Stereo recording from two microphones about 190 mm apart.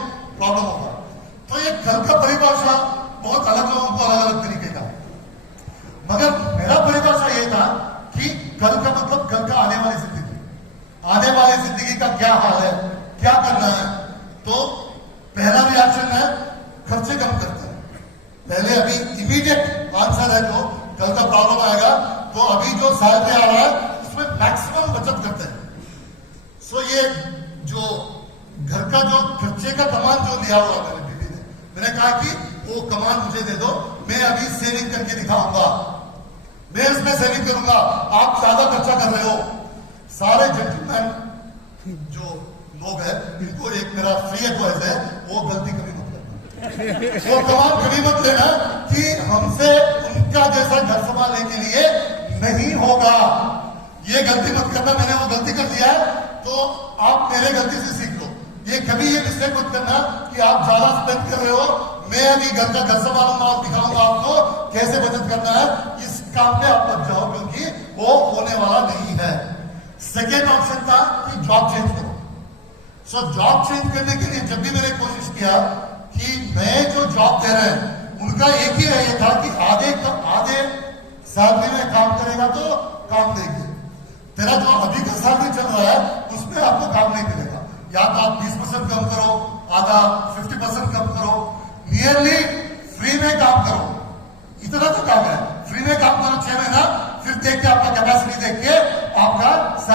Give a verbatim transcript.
Problem होगा। तो ये घर का परिभाषा बहुत अलग लोगों को अलग अलग तरीके का, मगर मेरा परिभाषा ये था कि कल का मतलब कल का आने वाली जिंदगी, आने वाली जिंदगी का क्या हाल है, क्या करना है। तो पहला रिएक्शन है खर्चे कम करते हैं। पहले अभी इमीडिएट आंसर है जो कल का प्रॉब्लम आएगा तो अभी जो सैलरी आ रहा है उसमें मैक्सिमम बचत करते हैं। सो ये जो घर का जो खर्चे का कमान जो लिया हुआ मैंने बीबी ने, मैंने कहा कि वो कमान मुझे दे दो, मैं अभी सेविंग करके दिखाऊंगा, मैं इसमें सेविंग करूंगा, आप ज्यादा खर्चा कर रहे हो। सारे जेंटलमैन जो लोग हैं इनको एक मेरा फ्री एडवाइस है, वो गलती कभी मत करना, वो कमान कभी मत लेना कि हमसे उनका जैसा घर संभालने के लिए नहीं होगा, ये गलती मत करना। मैंने वो गलती कर दिया है तो आप मेरे गलती से सीख लो। ये कभी ये मिस्टेक मत करना कि आप ज्यादा स्पेंड कर रहे हो, मैं अभी घर का घर संभालूंगा और दिखाऊंगा आपको कैसे बचत करना है। इस काम में आप मत जाओ क्योंकि वो होने वाला नहीं है। सेकेंड ऑप्शन था कि जॉब चेंज करो। सो जॉब चेंज करने के लिए जब भी मैंने कोशिश किया कि नए जो जॉब दे रहे हैं उनका एक ही ये था कि आधे आधे सैलरी में काम करेगा तो काम देंगे, तेरा जो अभी का सैलरी चल रहा है उसमें आपको काम नहीं मिलेगा, या तो आप बीस परसेंट कम करो, आधा फिफ्टी परसेंट कम करो, नियरली फ्री में काम करो। इतना तो काम है, फ्री में काम करो छह महीना, फिर देख के आपका कैपेसिटी देख के आपका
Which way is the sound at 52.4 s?
45° left (ahead or behind).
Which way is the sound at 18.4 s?
40° left (ahead or behind).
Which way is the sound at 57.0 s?
40° left (ahead or behind).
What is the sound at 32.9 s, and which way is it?
A man's voice, 40° left (ahead or behind).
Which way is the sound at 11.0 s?
45° left (ahead or behind).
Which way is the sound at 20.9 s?
40° left (ahead or behind).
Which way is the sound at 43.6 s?
40° left (ahead or behind).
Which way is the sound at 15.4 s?
45° left (ahead or behind).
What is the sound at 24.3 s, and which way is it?
Music, 35° left (ahead or behind).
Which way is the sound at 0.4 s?
40° left (ahead or behind).